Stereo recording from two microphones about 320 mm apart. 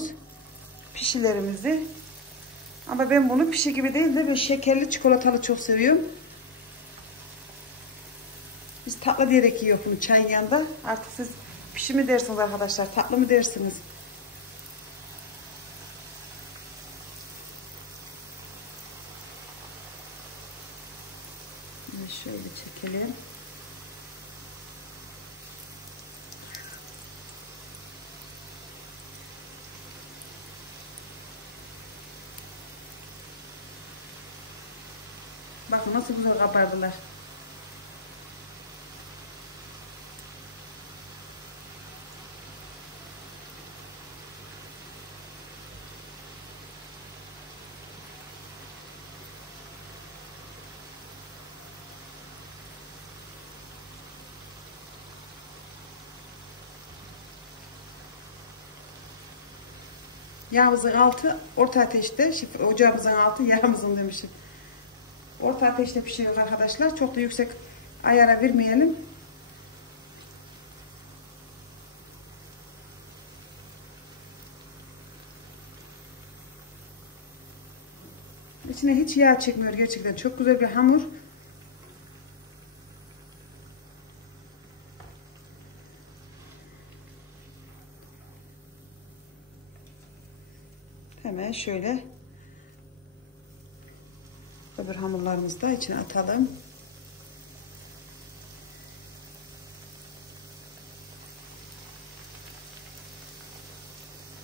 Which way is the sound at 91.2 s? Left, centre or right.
Centre.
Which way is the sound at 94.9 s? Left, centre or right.
Centre.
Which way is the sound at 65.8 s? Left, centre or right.
Left.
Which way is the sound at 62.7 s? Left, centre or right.
Left.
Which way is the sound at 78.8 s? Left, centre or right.
Left.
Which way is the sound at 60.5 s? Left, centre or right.
Left.